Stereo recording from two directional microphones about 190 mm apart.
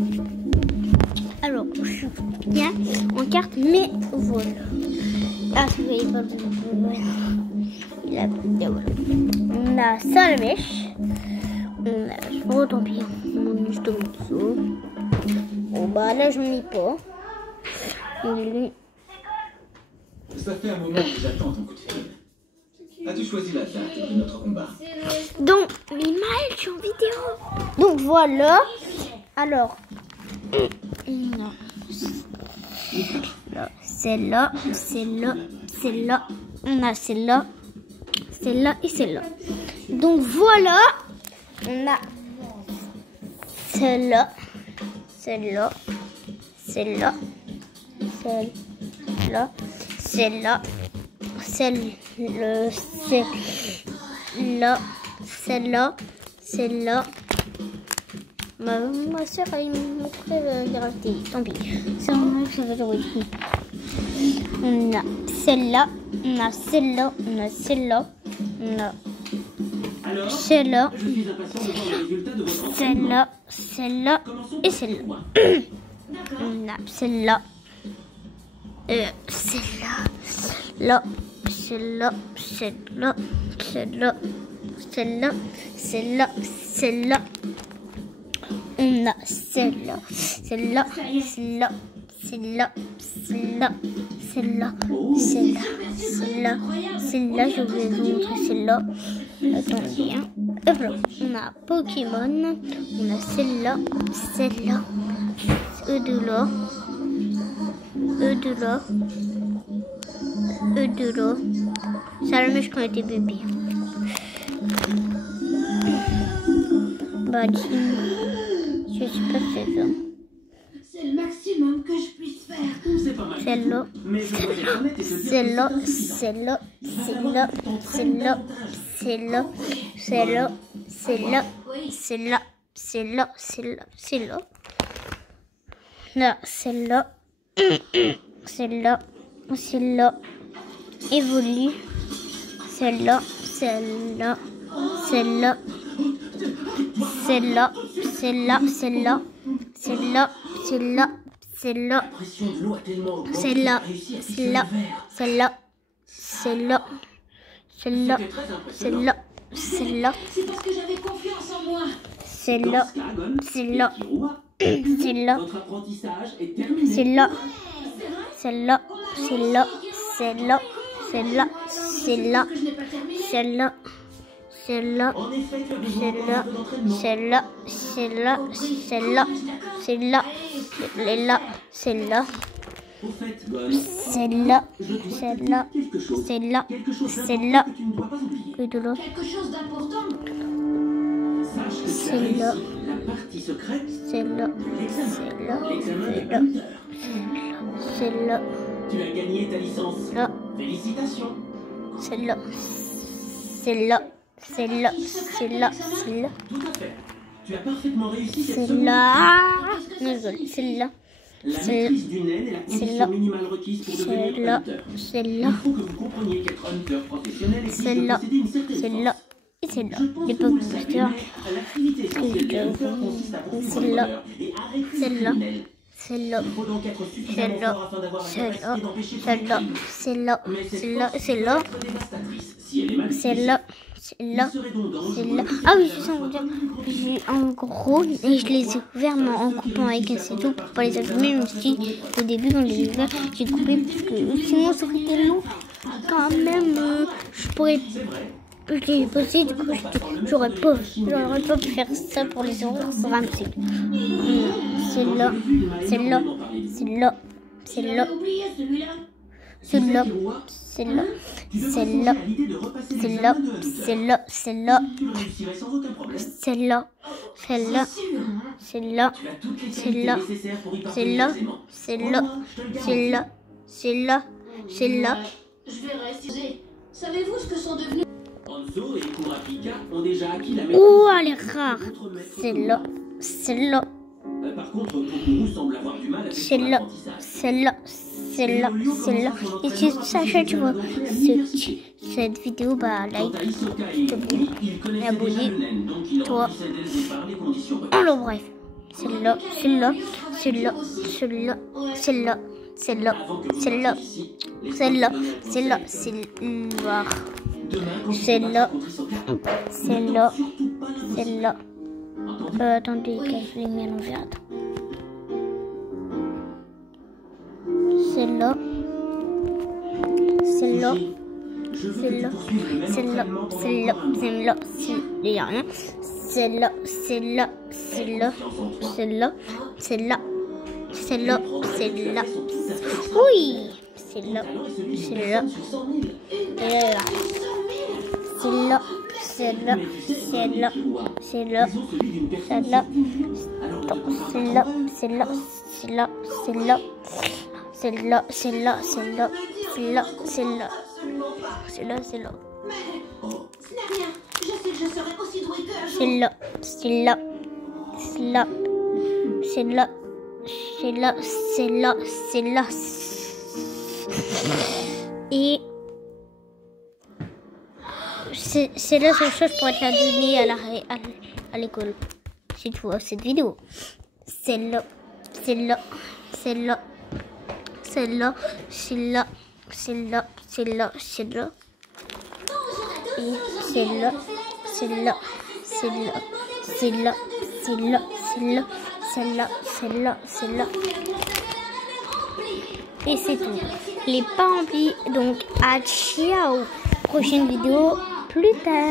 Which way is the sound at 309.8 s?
5° left (ahead or behind).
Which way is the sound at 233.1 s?
5° left (ahead or behind).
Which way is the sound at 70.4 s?
Centre (ahead or behind).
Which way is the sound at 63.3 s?
Centre (ahead or behind).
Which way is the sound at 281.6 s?
5° left (ahead or behind).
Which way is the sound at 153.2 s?
Centre (ahead or behind).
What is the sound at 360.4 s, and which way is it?
Music, centre (ahead or behind).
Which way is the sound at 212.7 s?
5° left (ahead or behind).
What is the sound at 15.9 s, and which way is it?
Speech, 15° left (ahead or behind).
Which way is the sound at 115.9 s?
10° left (ahead or behind).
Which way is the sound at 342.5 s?
5° right (ahead or behind).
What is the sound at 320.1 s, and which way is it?
Music, 15° left (ahead or behind).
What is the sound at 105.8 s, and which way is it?
Speech, 5° left (ahead or behind).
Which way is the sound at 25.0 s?
Centre (ahead or behind).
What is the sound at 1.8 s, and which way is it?
Music, 10° right (ahead or behind).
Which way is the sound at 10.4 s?
Centre (ahead or behind).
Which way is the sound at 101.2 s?
5° left (ahead or behind).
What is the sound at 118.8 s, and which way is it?
Music, centre (ahead or behind).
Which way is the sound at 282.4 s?
5° left (ahead or behind).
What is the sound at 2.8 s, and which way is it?
Speech, 10° left (ahead or behind).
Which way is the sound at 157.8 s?
10° right (ahead or behind).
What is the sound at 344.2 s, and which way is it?
A woman's voice, 5° left (ahead or behind).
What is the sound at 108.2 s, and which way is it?
Speech, centre (ahead or behind).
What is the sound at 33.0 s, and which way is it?
A woman's voice, 10° left (ahead or behind).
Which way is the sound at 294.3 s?
20° left (ahead or behind).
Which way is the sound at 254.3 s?
15° left (ahead or behind).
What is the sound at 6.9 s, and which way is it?
Music, 10° left (ahead or behind).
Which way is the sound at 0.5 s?
35° right (ahead or behind).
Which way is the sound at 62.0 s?
20° left (ahead or behind).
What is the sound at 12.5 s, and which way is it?
Speech, 5° left (ahead or behind).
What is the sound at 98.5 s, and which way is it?
Speech, 5° left (ahead or behind).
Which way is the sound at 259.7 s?
Centre (ahead or behind).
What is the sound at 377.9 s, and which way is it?
A woman's voice, centre (ahead or behind).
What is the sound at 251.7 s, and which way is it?
A woman's voice, centre (ahead or behind).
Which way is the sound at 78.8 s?
Centre (ahead or behind).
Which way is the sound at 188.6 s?
Centre (ahead or behind).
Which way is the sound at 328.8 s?
Centre (ahead or behind).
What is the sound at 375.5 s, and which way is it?
A woman's voice, 5° left (ahead or behind).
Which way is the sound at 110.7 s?
Centre (ahead or behind).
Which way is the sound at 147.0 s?
Centre (ahead or behind).